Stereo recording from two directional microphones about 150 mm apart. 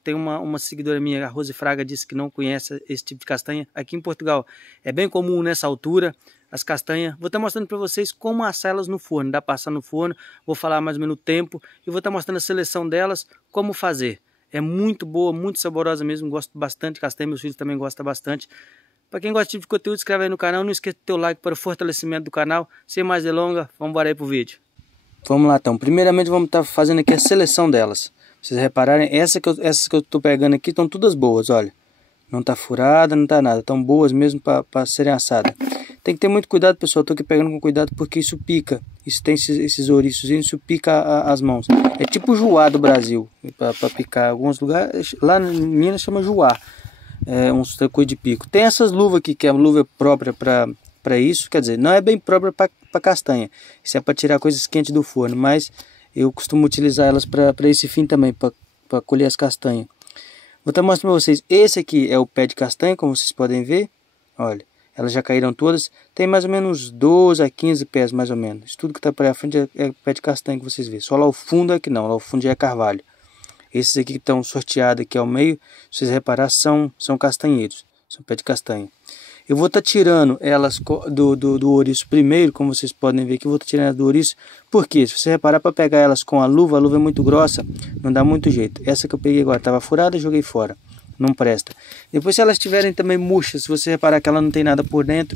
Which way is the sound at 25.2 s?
10° left (ahead or behind).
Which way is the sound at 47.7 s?
15° left (ahead or behind).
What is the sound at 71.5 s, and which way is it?
Speech, 10° left (ahead or behind).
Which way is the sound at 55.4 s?
10° left (ahead or behind).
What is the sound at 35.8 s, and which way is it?
Speech, 10° left (ahead or behind).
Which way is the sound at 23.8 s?
10° right (ahead or behind).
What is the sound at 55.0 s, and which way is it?
Speech, 25° left (ahead or behind).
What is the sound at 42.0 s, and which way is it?
Speech, 10° left (ahead or behind).